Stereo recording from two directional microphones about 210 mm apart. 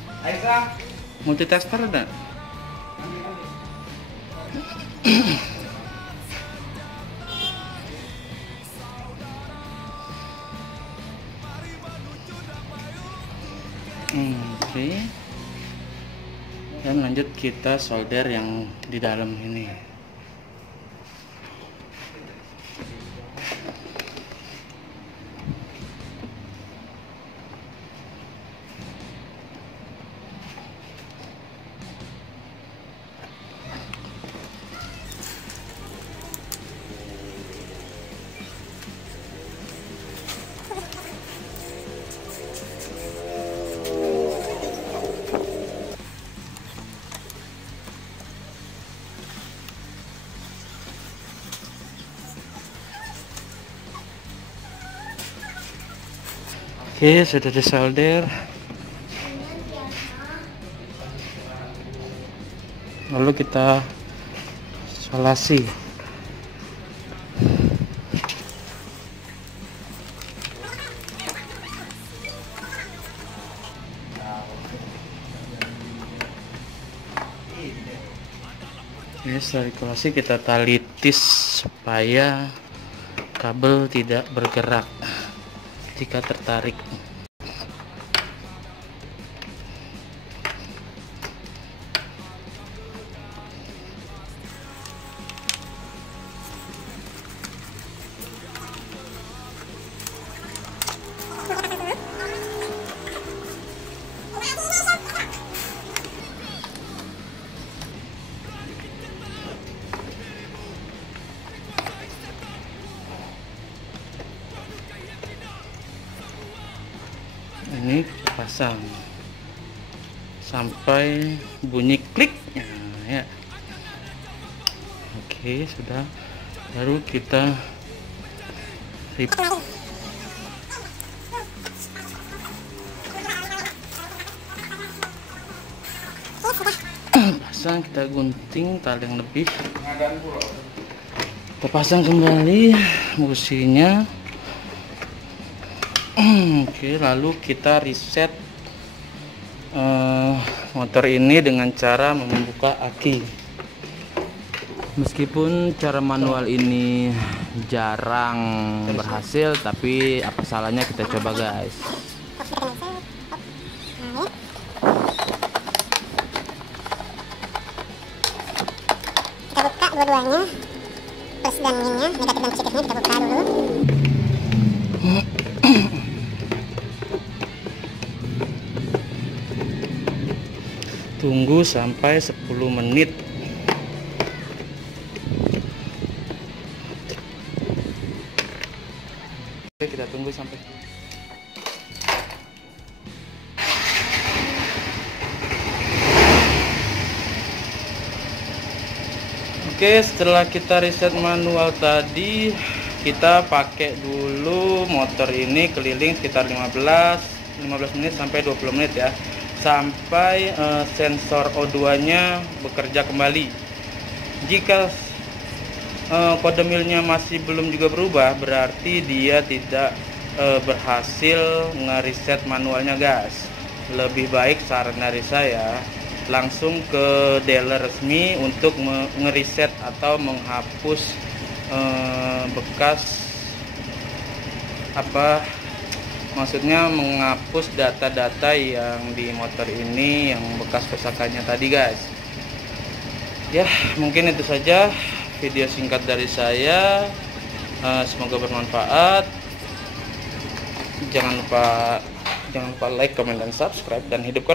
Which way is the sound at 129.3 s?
15° left (ahead or behind).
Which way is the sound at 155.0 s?
Centre (ahead or behind).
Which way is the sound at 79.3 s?
40° left (ahead or behind).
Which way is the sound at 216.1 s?
10° right (ahead or behind).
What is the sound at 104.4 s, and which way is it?
Cat, centre (ahead or behind).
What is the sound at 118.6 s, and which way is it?
Speech, 40° left (ahead or behind).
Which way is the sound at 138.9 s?
50° left (ahead or behind).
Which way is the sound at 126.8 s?
45° left (ahead or behind).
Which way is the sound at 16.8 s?
45° left (ahead or behind).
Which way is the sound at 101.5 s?
10° left (ahead or behind).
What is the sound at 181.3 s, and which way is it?
Speech, 35° right (ahead or behind).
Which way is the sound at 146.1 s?
40° left (ahead or behind).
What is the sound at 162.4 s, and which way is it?
Chicken, 5° right (ahead or behind).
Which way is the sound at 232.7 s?
10° right (ahead or behind).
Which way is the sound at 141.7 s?
25° left (ahead or behind).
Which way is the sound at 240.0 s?
10° right (ahead or behind).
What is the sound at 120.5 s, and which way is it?
Speech, 50° left (ahead or behind).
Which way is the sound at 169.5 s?
Centre (ahead or behind).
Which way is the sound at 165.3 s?
5° right (ahead or behind).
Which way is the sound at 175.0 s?
20° left (ahead or behind).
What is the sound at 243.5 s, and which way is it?
Speech, 5° right (ahead or behind).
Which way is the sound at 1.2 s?
45° left (ahead or behind).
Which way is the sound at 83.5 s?
50° left (ahead or behind).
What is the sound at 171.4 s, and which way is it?
Speech, centre (ahead or behind).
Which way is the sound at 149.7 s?
25° left (ahead or behind).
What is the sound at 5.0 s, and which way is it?
A man's voice, 40° left (ahead or behind).